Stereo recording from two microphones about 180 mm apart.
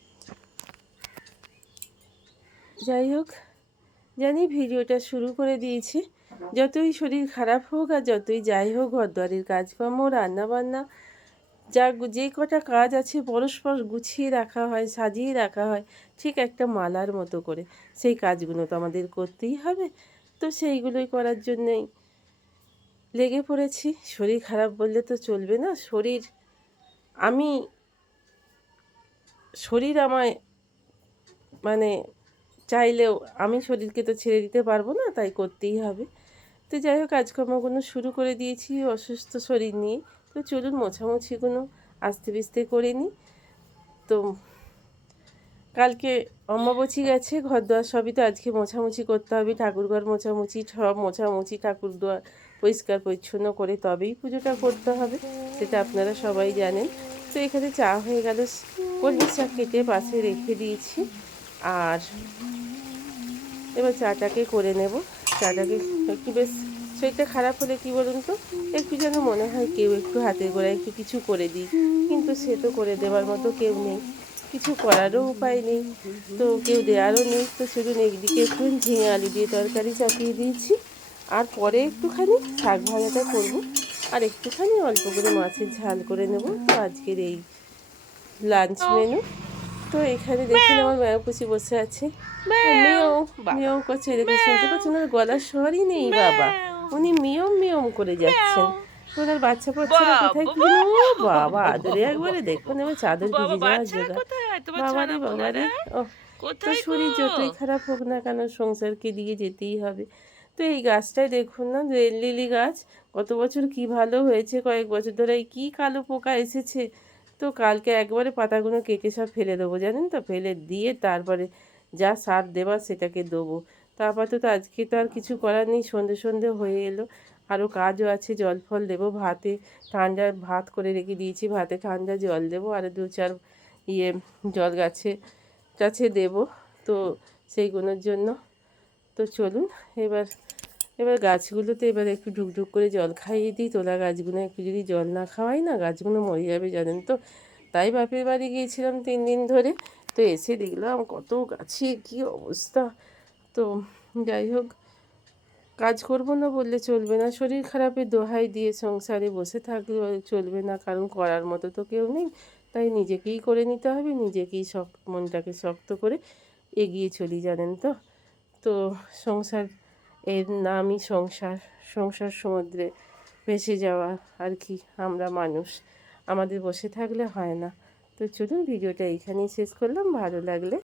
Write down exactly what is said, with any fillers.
যাই হোক, জানি ভিডিওটা শুরু করে দিয়েছি। যতই শরীর খারাপ হোক আর যতই যাই হোক, ঘরদুয়ারের কাজকর্ম, রান্নাবান্না, যা যে কটা কাজ আছে পরস্পর গুছিয়ে রাখা হয়, সাজিয়ে রাখা হয় ঠিক একটা মালার মতো করে। সেই কাজগুলো তো আমাদের করতেই হবে, তো সেইগুলোই করার জন্যই লেগে পড়েছি। শরীর খারাপ বললে তো চলবে না। শরীর আমি শরীর আমায় মানে চাইলেও আমি শরীরকে তো ছেড়ে দিতে পারবো না, তাই করতেই হবে। তো যাই হোক, কাজকর্মগুলো শুরু করে দিয়েছি অসুস্থ শরীর নিয়ে। তো চলুন মোছামুছিগুলো আস্তে পিস্তে করে নিই। তো কালকে অমাবস্যা গেছে, ঘরদুয়ার সবই তো আজকে মোছামুছি করতে হবে। ঠাকুরঘর মোছামুছি, সব মোছামুছি, ঠাকুরদুয়ার পরিষ্কার পরিচ্ছন্ন করে তবেই পুজোটা করতে হবে, সেটা আপনারা সবাই জানেন। তো এখানে চা হয়ে গেল, কলমি শাক কেটে পাশে রেখে দিয়েছি। আর এবার চাটাকে করে নেব। চাটাকে একটু বেশ শরীরটা খারাপ হলে কি বলুন তো, একটু যেন মনে হয় কেউ একটু হাতের গোড়ায় একটু কিছু করে দিই, কিন্তু সে তো করে দেওয়ার মতো কেউ নেই, কিছু করারও উপায় নেই, তো কেউ দেওয়ারও নেই। তো সেদিন একদিকে একটু ঝিঙে আলু দিয়ে তরকারি চাপিয়ে দিয়েছি, আর পরে একটুখানি শাক ভাজাটা করব, আর একটুখানি অল্প করে মাছের ঝাল করে নেব। তো আজকের এই লাঞ্চ মেনু। তো এখানে দেখুন আমার মেয়াপুচি বসে আছে, মিয়ম মিয়ম করছে। এরকম শুনতে পাচ্ছেন, ওনার গলার স্বরই নেই বাবা, উনি মিয়ম মিয়ম করে যাচ্ছেন। ওনার বাচ্চা বাচ্চারা কোথায় কি বাবা আদরে একবারে দেখুন, এবার চাদর ভিজে যাওয়ার জোগাড়। বাবারে বাবারে, ও তো শরীর যতই খারাপ হোক না কেন সংসারকে দিয়ে যেতেই হবে। তো এই গাছটাই দেখুন না, রেল লিলি গাছ, কত বছর কি ভালো হয়েছে, কয়েক বছর ধরে এই কী কালো পোকা এসেছে। তো কালকে একবারে পাতাগুলো কেটে সব ফেলে দেবো, জানেন তো, ফেলে দিয়ে তারপরে যা সার দেওয়া সেটাকে দেবো। তো আপাতত আজকে তো আর কিছু করার নেই, সন্ধে সন্ধে হয়ে এলো, আরও কাজও আছে। জল ফল দেবো, ভাতে ঠান্ডা ভাত করে রেখে দিয়েছি, ভাতে ঠান্ডা জল দেবো, আর দু চার ইয়ে জল গাছে গাছে দেবো, তো সেইগুলোর জন্য। তো চলুন এবার এবার গাছগুলোতে এবার একটু ঢুকঢুক করে জল খাইয়ে দিই। তোলা গাছগুলো একটু যদি জল না খাওয়াই না, গাছগুলো মরে যাবে জানেন তো। তাই বাপের বাড়ি গিয়েছিলাম তিন দিন ধরে, তো এসে দেখলাম কত গাছে কী অবস্থা। তো যাই হোক, কাজ করবো না বললে চলবে না, শরীর খারাপের দোহাই দিয়ে সংসারে বসে থাকলে চলবে না, কারণ করার মতো তো কেউ নেই। তাই নিজেকেই করে নিতে হবে, নিজেকেই শক্ত মনটাকে শক্ত করে এগিয়ে চলি জানেন তো। তো সংসার এর নামই সংসার, সংসার সমুদ্রে ভেসে যাওয়া আর কি। আমরা মানুষ, আমাদের বসে থাকলে হয় না। তো চলুন ভিডিওটা এইখানেই শেষ করলাম। ভালো লাগলে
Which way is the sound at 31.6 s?
5° right (ahead or behind).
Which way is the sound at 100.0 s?
Centre (ahead or behind).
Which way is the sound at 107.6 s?
20° right (ahead or behind).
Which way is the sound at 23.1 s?
5° right (ahead or behind).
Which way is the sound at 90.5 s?
Centre (ahead or behind).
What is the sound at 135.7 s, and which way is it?
A woman's voice, 5° right (ahead or behind).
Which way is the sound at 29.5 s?
Centre (ahead or behind).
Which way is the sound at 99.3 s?
10° right (ahead or behind).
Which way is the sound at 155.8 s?
Centre (ahead or behind).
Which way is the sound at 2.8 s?
10° right (ahead or behind).